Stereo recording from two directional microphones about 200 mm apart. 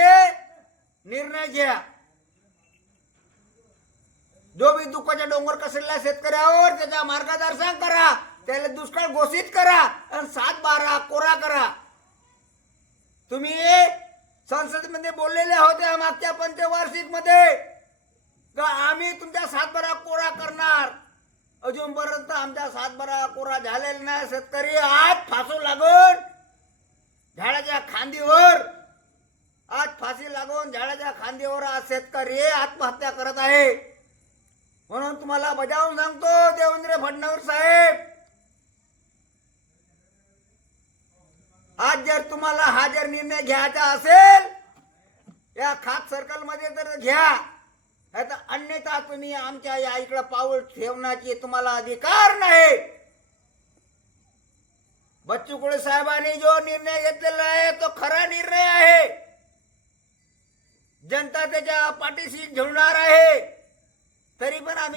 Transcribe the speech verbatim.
निर्णय घ्या. जो भी दुःखाच्या डोंगर कसलेल्या शेतकऱ्यावर त्याचा मार्गदर्शन करा, त्याला दुष्काळ घोषित करा आणि सात बारा कोरा करा. तुम्ही संसदेमध्ये बोललेले होते मागच्या पंचवार्षिक मध्ये का आम्ही तुमच्या सात बारा कोरा करणार. अजूनपर्यंत आमच्या सात बारा कोरा झालेला नाही. शेतकरी आज फासू लागून झाडाच्या खांदीवर आज फाशी लागून झाडाच्या खांदीवर आज शेतकरी आत्महत्या करत आहे. म्हणून तुम्हाला बजावून सांगतो देवेंद्र फडणवीस साहेब, आज जर तुम्हाला हा जर निर्णय घ्यायचा असेल या खात सर्कल मध्ये तर घ्या, तर अन्यथा तुम्ही आमच्या या इकडे पाऊल ठेवण्याची तुम्हाला अधिकार नाही. बच्चू कडू साहेबांनी जो निर्णय घेतलेला आहे तो खरा निर्णय आहे. जनता त्याच्या पाठीशी झुलणार आहे. तरी पण आम्ही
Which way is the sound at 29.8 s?
15° left (ahead or behind).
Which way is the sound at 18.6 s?
15° left (ahead or behind).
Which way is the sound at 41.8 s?
15° left (ahead or behind).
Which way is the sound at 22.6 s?
15° left (ahead or behind).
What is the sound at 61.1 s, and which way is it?
A man's voice, 20° left (ahead or behind).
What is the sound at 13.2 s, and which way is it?
A man's voice, 15° left (ahead or behind).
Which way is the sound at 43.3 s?
15° left (ahead or behind).